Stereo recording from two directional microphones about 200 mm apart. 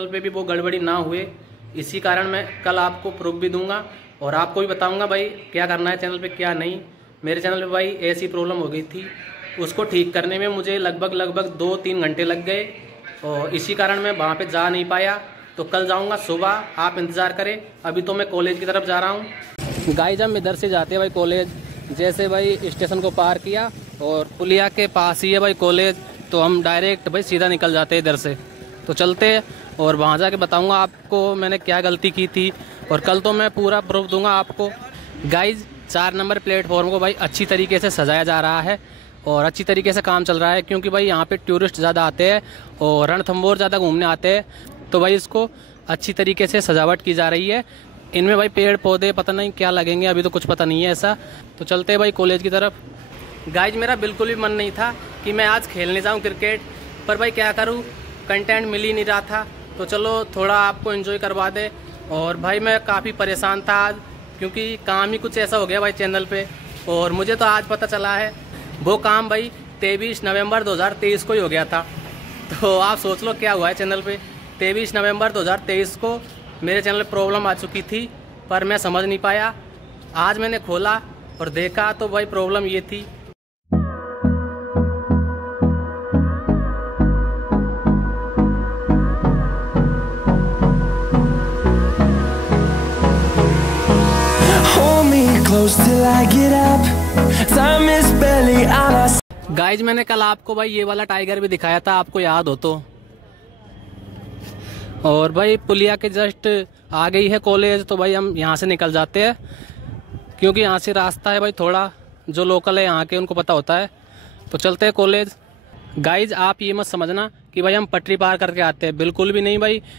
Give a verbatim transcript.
पे भी वो गड़बड़ी ना हुए, इसी कारण मैं कल आपको प्रूफ भी दूंगा और आपको भी बताऊंगा भाई क्या करना है चैनल पे क्या नहीं। मेरे चैनल पे भाई ऐसी प्रॉब्लम हो गई थी, उसको ठीक करने में मुझे लगभग लगभग दो तीन घंटे लग गए और इसी कारण मैं वहाँ पे जा नहीं पाया। तो कल जाऊँगा सुबह, आप इंतज़ार करें। अभी तो मैं कॉलेज की तरफ जा रहा हूँ। गाइस हम इधर से जाते हैं भाई कॉलेज, जैसे भाई स्टेशन को पार किया और पुलिया के पास ही है भाई कॉलेज, तो हम डायरेक्ट भाई सीधा निकल जाते हैं इधर से। तो चलते हैं और वहाँ जाके बताऊंगा आपको मैंने क्या गलती की थी और कल तो मैं पूरा प्रूफ दूंगा आपको। गाइज चार नंबर प्लेटफॉर्म को भाई अच्छी तरीके से सजाया जा रहा है और अच्छी तरीके से काम चल रहा है, क्योंकि भाई यहाँ पे टूरिस्ट ज़्यादा आते हैं और रणथंभौर ज़्यादा घूमने आते हैं, तो भाई इसको अच्छी तरीके से सजावट की जा रही है। इनमें भाई पेड़ पौधे पता नहीं क्या लगेंगे, अभी तो कुछ पता नहीं है ऐसा। तो चलते हैं भाई कॉलेज की तरफ। गाइज मेरा बिल्कुल भी मन नहीं था कि मैं आज खेलने जाऊँ क्रिकेट, पर भाई क्या करूँ, कंटेंट मिल ही नहीं रहा था। तो चलो थोड़ा आपको एंजॉय करवा दे। और भाई मैं काफ़ी परेशान था आज, क्योंकि काम ही कुछ ऐसा हो गया भाई चैनल पे, और मुझे तो आज पता चला है वो काम भाई तेईस नवंबर दो हज़ार तेईस को ही हो गया था। तो आप सोच लो क्या हुआ है चैनल पे। तेईस नवंबर दो हज़ार तेईस को मेरे चैनल में प्रॉब्लम आ चुकी थी, पर मैं समझ नहीं पाया। आज मैंने खोला और देखा तो भाई प्रॉब्लम ये थी। गाइज मैंने कल आपको भाई ये वाला टाइगर भी दिखाया था, आपको याद हो तो। और भाई पुलिया के जस्ट आ गई है कॉलेज, तो भाई हम यहाँ से निकल जाते हैं, क्योंकि यहाँ से रास्ता है भाई थोड़ा, जो लोकल है यहाँ के उनको पता होता है। तो चलते हैं कॉलेज। गाइज आप ये मत समझना कि भाई हम पटरी पार करके आते हैं, बिल्कुल भी नहीं भाई।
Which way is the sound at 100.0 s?
20° right (ahead or behind).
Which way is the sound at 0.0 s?
5° left (ahead or behind).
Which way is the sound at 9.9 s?
5° left (ahead or behind).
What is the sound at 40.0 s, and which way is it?
Speech, 25° right (ahead or behind).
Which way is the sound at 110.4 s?
20° right (ahead or behind).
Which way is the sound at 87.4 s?
Centre (ahead or behind).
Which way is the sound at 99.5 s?
20° right (ahead or behind).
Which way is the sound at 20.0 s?
20° right (ahead or behind).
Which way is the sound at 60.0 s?
Centre (ahead or behind).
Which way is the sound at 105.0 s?
15° right (ahead or behind).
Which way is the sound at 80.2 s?
Centre (ahead or behind).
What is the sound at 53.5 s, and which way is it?
A man's voice, centre (ahead or behind).